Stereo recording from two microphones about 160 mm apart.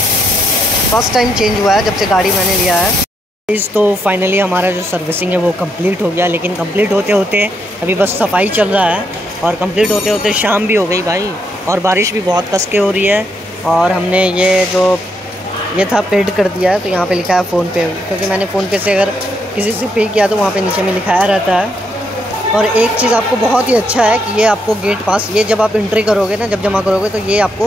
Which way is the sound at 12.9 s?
10° right (ahead or behind).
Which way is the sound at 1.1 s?
5° right (ahead or behind).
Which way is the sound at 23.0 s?
10° right (ahead or behind).